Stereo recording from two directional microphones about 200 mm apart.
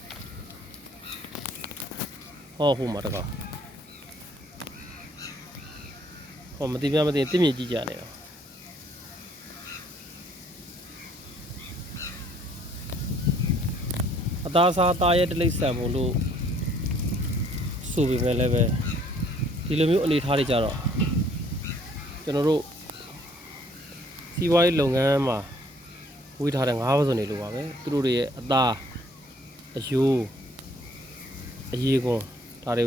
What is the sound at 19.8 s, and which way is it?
Speech, 30° right (ahead or behind).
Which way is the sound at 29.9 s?
15° right (ahead or behind).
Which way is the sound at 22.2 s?
20° right (ahead or behind).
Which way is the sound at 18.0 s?
35° right (ahead or behind).